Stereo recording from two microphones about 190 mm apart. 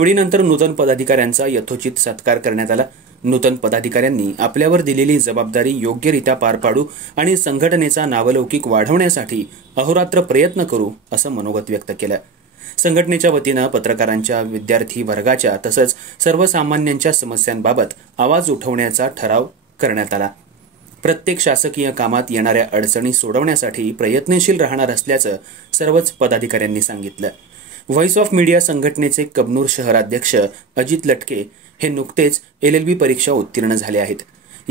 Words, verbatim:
निवडीनंतर नूतन पदाधिकाऱ्यांचा यथोचित सत्कार करण्यात आला। नूतन पदाधिकाऱ्यांनी आपल्यावर दिलेली जबाबदारी योग्यरित्या पार पाडू आणि संघटनेचा नावलौकिक वाढवण्यासाठी अहोरात्र प्रयत्न करू असं मनोगत व्यक्त केलं। संघटनेच्या वतीनं पत्रकारांच्या, विद्यार्थी वर्गाच्या तसंच सर्वसामान्यांच्या समस्यांबाबत आवाज उठवण्याचा ठराव करण्यात आला। प्रत्येक शासकीय कामात येणाऱ्या अडचणी सोडवण्यासाठी प्रयत्नशील राहणार असल्याचं सर्वच पदाधिकाऱ्यांनी सांगितलं। व्हॉइस ऑफ मीडिया संघटनेचे कबनूर शहराध्यक्ष अजित लटके हे नुकतेच एल एल बी परीक्षा उत्तीर्ण झाले आहेत।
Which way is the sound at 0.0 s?
40° right (ahead or behind).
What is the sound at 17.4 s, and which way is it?
Speech, 45° right (ahead or behind).